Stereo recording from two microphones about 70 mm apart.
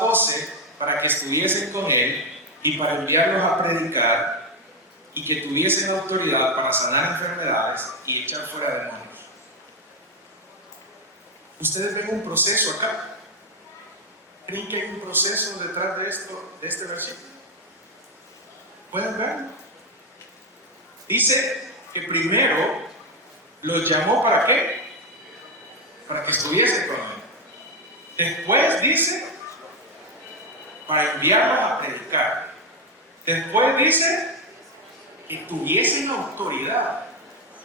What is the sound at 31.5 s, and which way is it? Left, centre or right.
Speech, right.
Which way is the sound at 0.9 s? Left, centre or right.
Right.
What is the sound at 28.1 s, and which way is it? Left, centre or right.
A man's voice, right.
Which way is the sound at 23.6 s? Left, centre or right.
Right.